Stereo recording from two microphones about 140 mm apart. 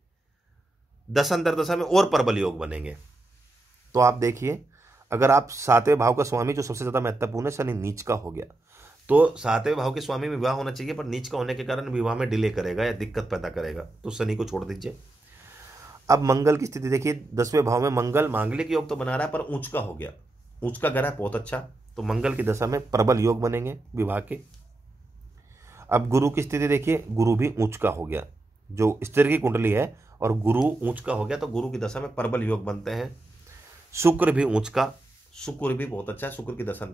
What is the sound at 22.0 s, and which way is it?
Speech, 5° right (ahead or behind).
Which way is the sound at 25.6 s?
20° right (ahead or behind).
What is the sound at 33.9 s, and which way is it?
Speech, 15° right (ahead or behind).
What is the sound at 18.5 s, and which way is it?
Speech, 5° right (ahead or behind).